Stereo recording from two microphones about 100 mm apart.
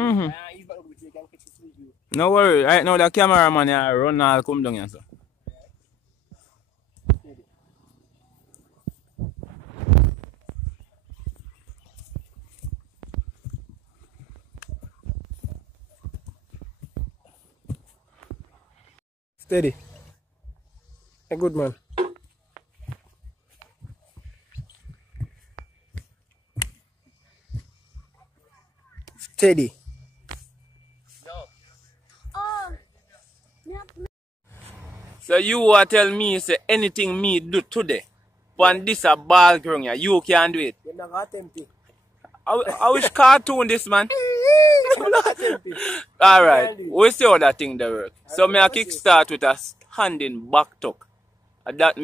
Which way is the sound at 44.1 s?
35° left (ahead or behind).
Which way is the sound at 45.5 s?
10° left (ahead or behind).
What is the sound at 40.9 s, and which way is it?
Speech, 30° left (ahead or behind).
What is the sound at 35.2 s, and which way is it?
Speech, 10° left (ahead or behind).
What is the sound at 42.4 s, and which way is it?
Speech, 15° left (ahead or behind).